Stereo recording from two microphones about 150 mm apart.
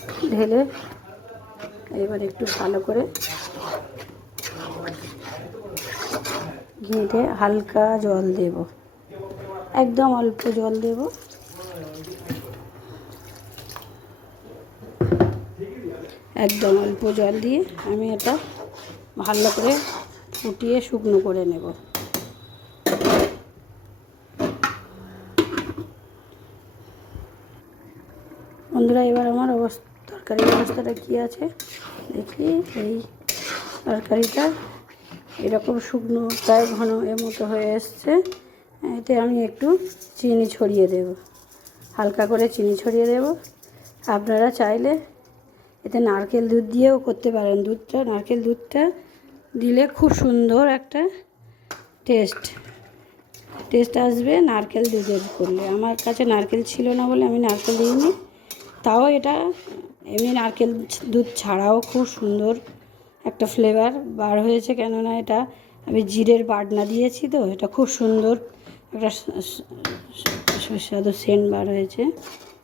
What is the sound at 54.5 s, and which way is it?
Speech, 60° left (ahead or behind).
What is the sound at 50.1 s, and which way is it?
A woman's voice, 90° left.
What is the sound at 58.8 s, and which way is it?
A woman's voice, 45° left (ahead or behind).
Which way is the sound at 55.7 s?
50° left (ahead or behind).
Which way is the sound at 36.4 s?
Centre (ahead or behind).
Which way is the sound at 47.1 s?
30° left (ahead or behind).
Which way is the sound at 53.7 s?
65° left (ahead or behind).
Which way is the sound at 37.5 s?
10° left (ahead or behind).